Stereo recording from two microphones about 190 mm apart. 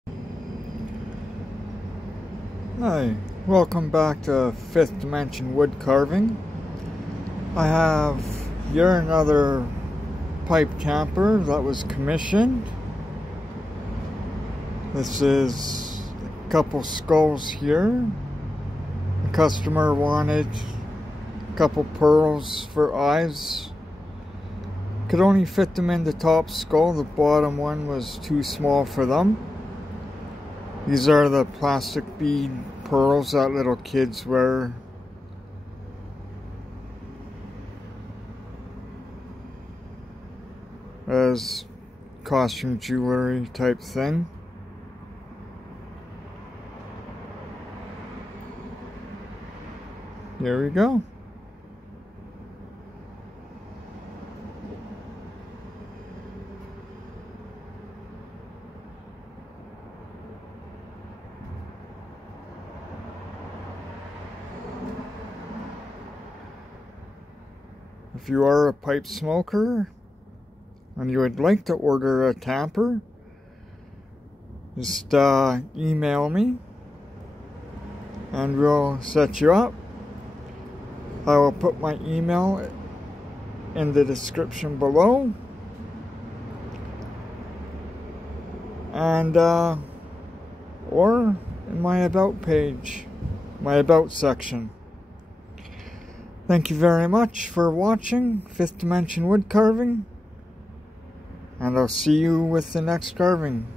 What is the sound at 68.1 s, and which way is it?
Speech, centre (ahead or behind).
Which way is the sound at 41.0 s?
Centre (ahead or behind).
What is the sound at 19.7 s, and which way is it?
Speech, 10° right (ahead or behind).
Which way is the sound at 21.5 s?
Centre (ahead or behind).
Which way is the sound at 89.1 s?
5° right (ahead or behind).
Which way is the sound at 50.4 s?
Centre (ahead or behind).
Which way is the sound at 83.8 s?
Centre (ahead or behind).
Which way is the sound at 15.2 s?
Centre (ahead or behind).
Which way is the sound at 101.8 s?
Centre (ahead or behind).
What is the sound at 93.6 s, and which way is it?
Speech, centre (ahead or behind).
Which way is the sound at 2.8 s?
Centre (ahead or behind).